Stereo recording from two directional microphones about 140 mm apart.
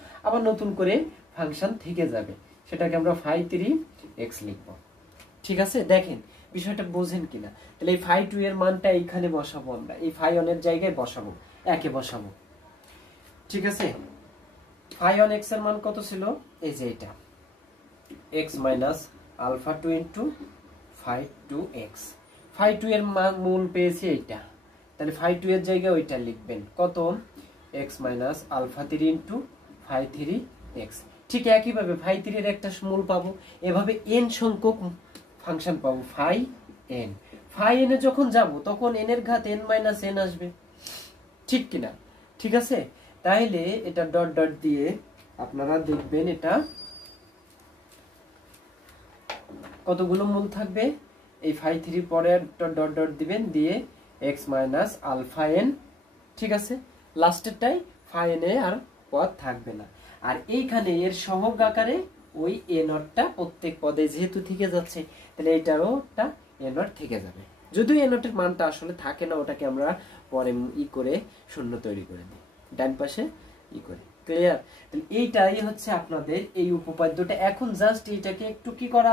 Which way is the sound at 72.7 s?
30° left (ahead or behind).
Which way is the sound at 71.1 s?
30° left (ahead or behind).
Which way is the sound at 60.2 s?
35° left (ahead or behind).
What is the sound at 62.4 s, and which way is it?
Speech, 35° left (ahead or behind).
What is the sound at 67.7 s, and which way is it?
Speech, 35° left (ahead or behind).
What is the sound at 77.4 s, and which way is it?
A woman's voice, 25° left (ahead or behind).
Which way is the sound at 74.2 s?
30° left (ahead or behind).